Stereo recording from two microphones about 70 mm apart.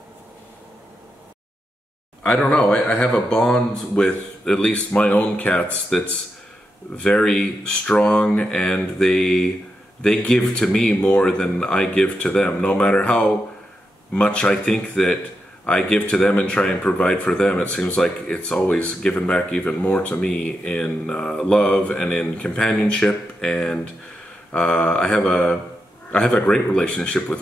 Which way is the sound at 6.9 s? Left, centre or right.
Centre.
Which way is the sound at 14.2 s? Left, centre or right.
Centre.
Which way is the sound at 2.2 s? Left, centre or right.
Centre.